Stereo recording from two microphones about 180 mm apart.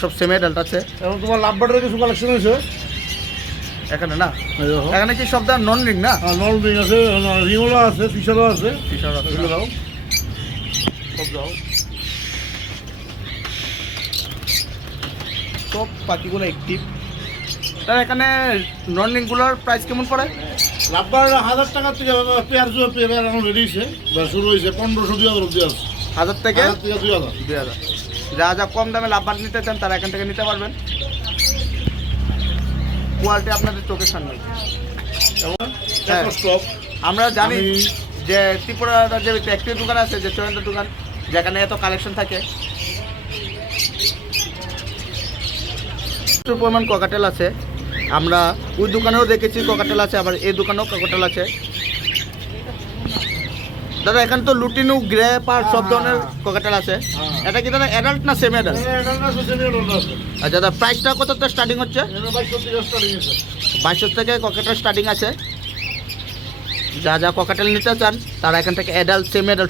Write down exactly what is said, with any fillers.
সব same adult আছে। এবং তোমার লাভবার্ডের কিছু কালেকশন হয়েছে এখানে না? এখানে কি সব দাম নন রিং না? নন রিং আছে, রিংও আছে, ফিশারও আছে। ফিশার আছে, এগুলো দাও সব দাও। সব পাখিগুলো অ্যাক্টিভ। তার এখানে নন রিংগুলোর প্রাইস কেমন পড়ে? লাভবার হাজার টাকা থেকে পেয়ার পেয়ার এখন রেডি হয়েছে, শুরু হয়েছে পনেরোশো দুই হাজার অব্দি আছে। হাজার থেকে দুই হাজার দুই হাজার যা যা কম দামে লাভবার নিতে চান তারা এখান থেকে নিতে পারবেন। কোয়ালিটি আপনাদের চোখের সামনে। আমরা জানি যে ত্রিপুরা রাজ্যের একটি দোকান আছে, যে চয়নদার দোকান, যেখানে এত কালেকশন থাকে। প্রচুর পরিমাণ ককাটেল আছে। আমরা ওই দোকানেও দেখেছি ককাটেল আছে, আবার এই দোকানেও ককাটেল আছে। দাদা এখানে তো লুটিনু গ্রে পার সব ধরনের ককাটেল আছে। এটা কি দাদা অ্যাডাল্ট না সেমি অ্যাডাল্ট? আচ্ছা দাদা প্রাইসটা কত তো স্টার্টিং হচ্ছে? বাইশশো থেকে ককাটেল স্টার্টিং আছে। যা যা ককাটেল নিতে চান তারা এখান থেকে অ্যাডাল্ট সেমি অ্যাডাল্ট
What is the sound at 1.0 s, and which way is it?
Speech, 10° right (ahead or behind).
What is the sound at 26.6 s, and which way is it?
Speech, 50° left (ahead or behind).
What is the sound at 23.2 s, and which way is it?
Speech, 50° left (ahead or behind).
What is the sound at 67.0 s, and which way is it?
Speech, 5° right (ahead or behind).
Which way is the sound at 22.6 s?
45° left (ahead or behind).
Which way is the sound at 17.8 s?
25° left (ahead or behind).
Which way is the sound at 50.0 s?
5° right (ahead or behind).